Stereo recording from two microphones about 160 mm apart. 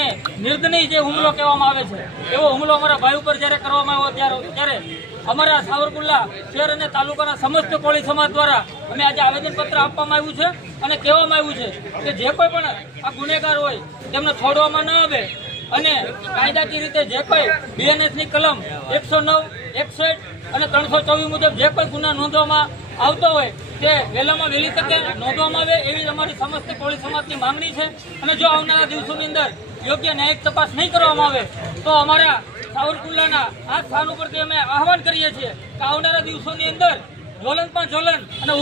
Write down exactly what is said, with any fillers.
નિર્દયી જે હુમલો કહેવામાં આવે છે એવો હુમલો અમારા ભાઈ ઉપર જ્યારે કરવામાં આવ્યો ત્યારે ત્યારે અમારા સાવરકુંડલા શહેર અને તાલુકાના સમસ્ત કોળી સમાજ દ્વારા અમે આજે આવેદનપત્ર આપવામાં આવ્યું છે અને કહેવામાં આવ્યું છે કે જે કોઈ પણ આ ગુનેગાર હોય તેમને છોડવામાં ન આવે અને કાયદાકીય રીતે જે કોઈ બીએનએસની કલમ એકસો નવ એકસઠ અને ત્રણસો ચોવીસ મુજબ જે કોઈ ગુના નોંધવામાં આવતો હોય તે વહેલામાં વહેલી તકે નોંધવામાં આવે એવી અમારી સમસ્ત કોળી સમાજની માંગણી છે. અને જો આવનારા દિવસોની અંદર યોગ્ય ન્યાયિક તપાસ નહીં કરવામાં આવે તો અમારા સાવરકુંડલાના આ સ્થાન ઉપરથી અમે આહવાન કરીએ છીએ કે આવનારા દિવસોની અંદર જ્વલંતમાં જ્વલન અને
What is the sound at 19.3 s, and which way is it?
A man's voice, 35° left (ahead or behind).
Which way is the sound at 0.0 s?
35° left (ahead or behind).